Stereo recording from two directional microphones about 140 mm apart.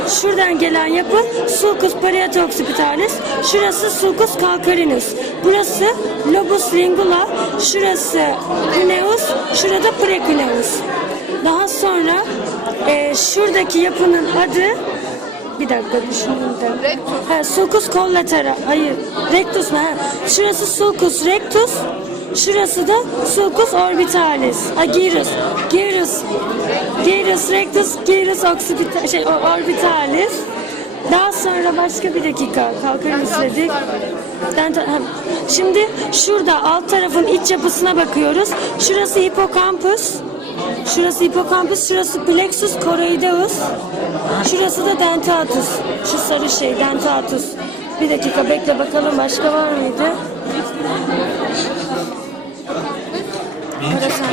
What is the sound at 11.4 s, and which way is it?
Speech, 50° right (ahead or behind).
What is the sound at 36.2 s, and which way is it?
Speech, 45° right (ahead or behind).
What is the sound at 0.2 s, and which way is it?
Speech, 55° right (ahead or behind).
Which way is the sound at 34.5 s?
50° right (ahead or behind).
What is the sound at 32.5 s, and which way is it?
Speech, 50° right (ahead or behind).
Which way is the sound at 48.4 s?
40° right (ahead or behind).